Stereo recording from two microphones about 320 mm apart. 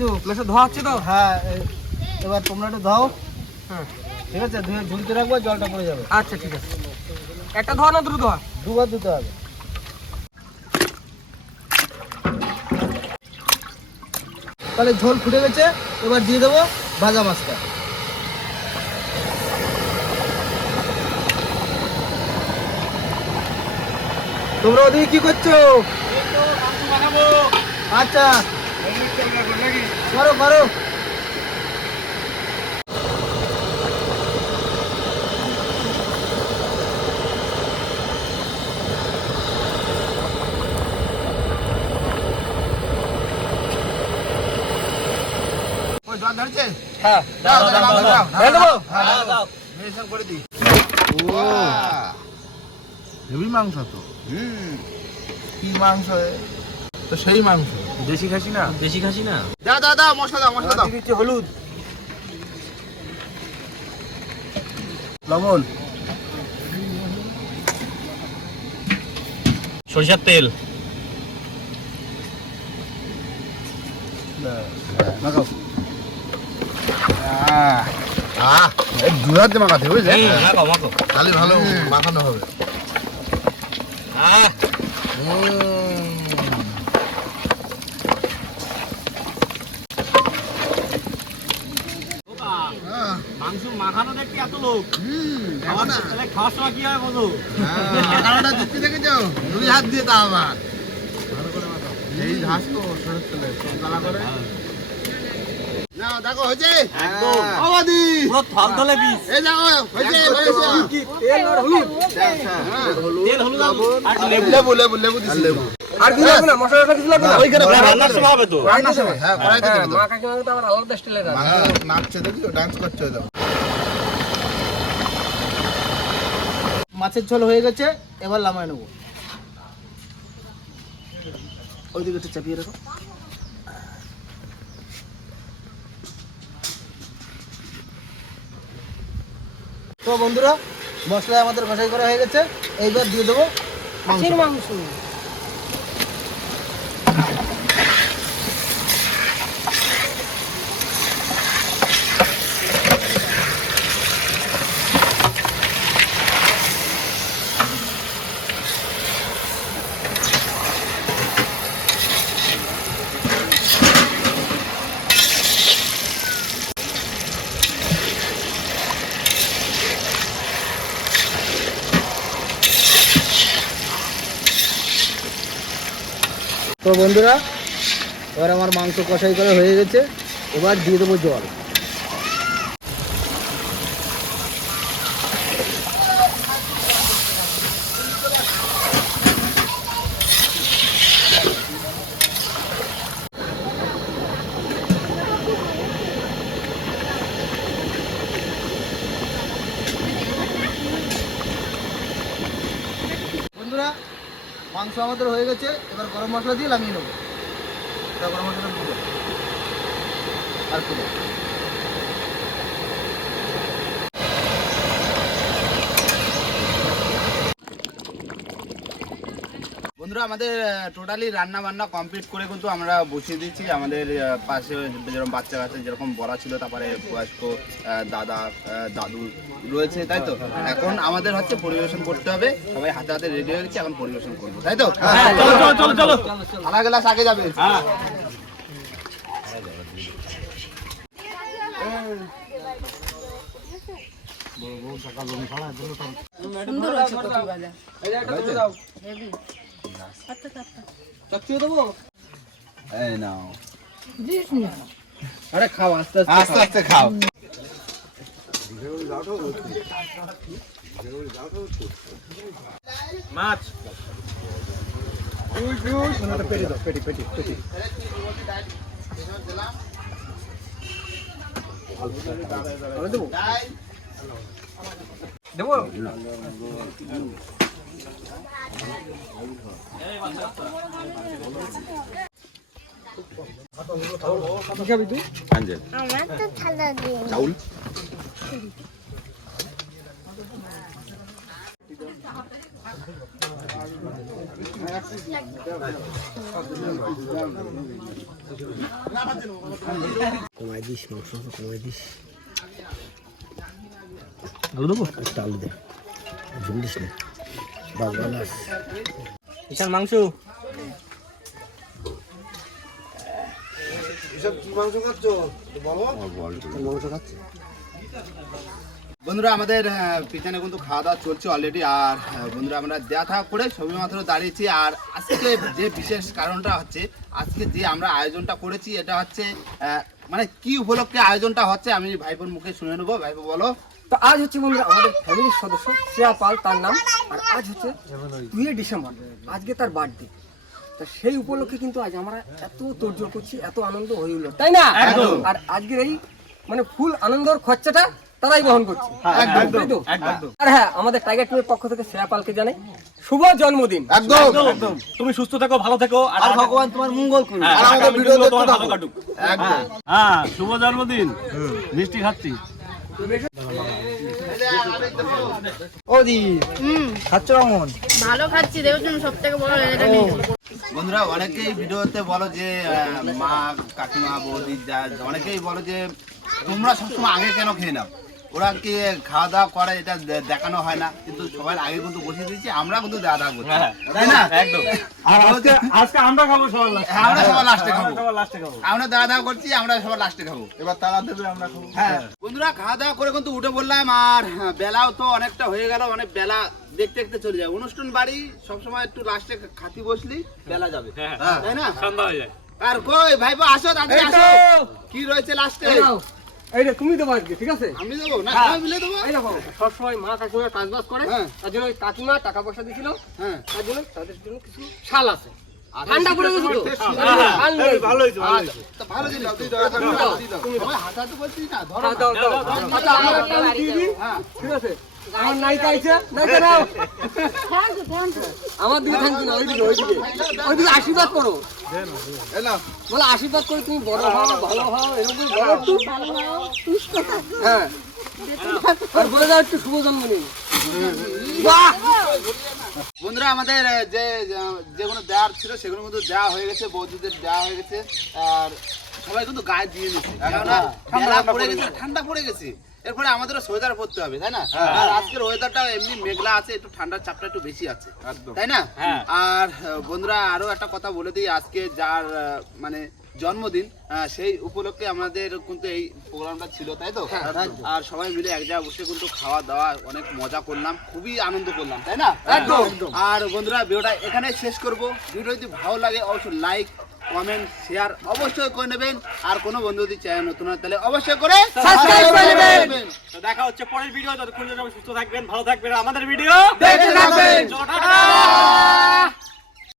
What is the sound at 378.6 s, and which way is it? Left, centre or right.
A man's voice, centre.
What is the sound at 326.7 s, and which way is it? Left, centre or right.
A man's voice, centre.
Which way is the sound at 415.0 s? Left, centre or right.
Centre.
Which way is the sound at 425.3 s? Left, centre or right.
Centre.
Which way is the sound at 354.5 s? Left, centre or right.
Centre.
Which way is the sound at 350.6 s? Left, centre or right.
Centre.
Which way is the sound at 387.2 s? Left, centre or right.
Centre.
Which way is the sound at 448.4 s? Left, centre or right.
Centre.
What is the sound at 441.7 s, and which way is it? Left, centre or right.
Speech, centre.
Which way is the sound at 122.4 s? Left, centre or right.
Centre.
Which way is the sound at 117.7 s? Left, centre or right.
Right.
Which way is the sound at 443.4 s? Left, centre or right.
Centre.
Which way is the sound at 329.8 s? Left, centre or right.
Centre.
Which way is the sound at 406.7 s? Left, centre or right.
Centre.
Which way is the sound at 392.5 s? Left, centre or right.
Centre.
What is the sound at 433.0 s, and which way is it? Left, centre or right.
Speech, centre.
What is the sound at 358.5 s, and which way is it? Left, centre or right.
A man's voice, centre.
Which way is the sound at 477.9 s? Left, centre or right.
Centre.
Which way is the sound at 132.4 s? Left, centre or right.
Centre.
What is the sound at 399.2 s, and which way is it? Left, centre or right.
A man's voice, centre.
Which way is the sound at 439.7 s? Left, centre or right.
Centre.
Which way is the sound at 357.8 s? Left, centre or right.
Centre.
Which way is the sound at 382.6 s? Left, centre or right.
Centre.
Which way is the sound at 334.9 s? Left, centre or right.
Centre.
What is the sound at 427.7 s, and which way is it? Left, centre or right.
Speech, centre.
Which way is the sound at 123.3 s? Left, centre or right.
Centre.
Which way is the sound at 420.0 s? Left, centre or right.
Centre.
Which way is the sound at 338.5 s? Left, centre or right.
Centre.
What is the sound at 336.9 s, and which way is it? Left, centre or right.
A child's voice, right.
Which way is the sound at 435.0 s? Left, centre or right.
Centre.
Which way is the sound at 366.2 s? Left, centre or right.
Centre.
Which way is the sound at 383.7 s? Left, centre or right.
Centre.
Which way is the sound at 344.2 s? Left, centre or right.
Centre.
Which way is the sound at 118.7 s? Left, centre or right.
Centre.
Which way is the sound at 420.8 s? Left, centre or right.
Centre.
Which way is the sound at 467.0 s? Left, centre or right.
Centre.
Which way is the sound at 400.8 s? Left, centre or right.
Centre.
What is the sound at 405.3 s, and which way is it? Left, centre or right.
A man's voice, centre.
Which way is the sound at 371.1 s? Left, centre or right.
Centre.